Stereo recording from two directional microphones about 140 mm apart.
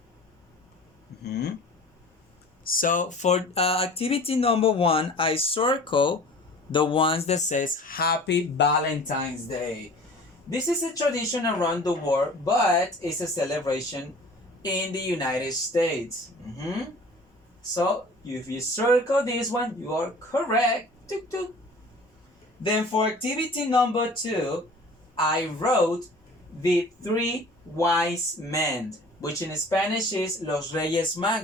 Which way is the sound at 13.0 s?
25° left (ahead or behind).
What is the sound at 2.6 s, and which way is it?
Speech, 80° left.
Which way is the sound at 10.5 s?
25° left (ahead or behind).